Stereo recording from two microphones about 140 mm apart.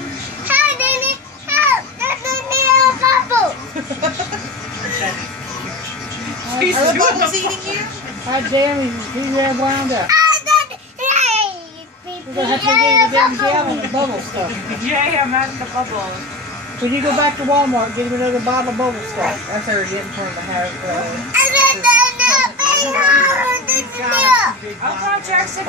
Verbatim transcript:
Help, Daddy! Help! That's a little bubble! Are the bubbles eating you? God damn, he's, he's there wound up. We're going to have to get the damn jam on the bubble stuff. Jam on the bubble. When you go back to Walmart, get him another bottle of bubble stuff. That's already getting in front of the house. Uh, I got Jackson.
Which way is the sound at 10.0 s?
25° right (ahead or behind).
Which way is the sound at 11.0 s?
55° right (ahead or behind).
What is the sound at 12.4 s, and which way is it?
A child's voice, 30° right (ahead or behind).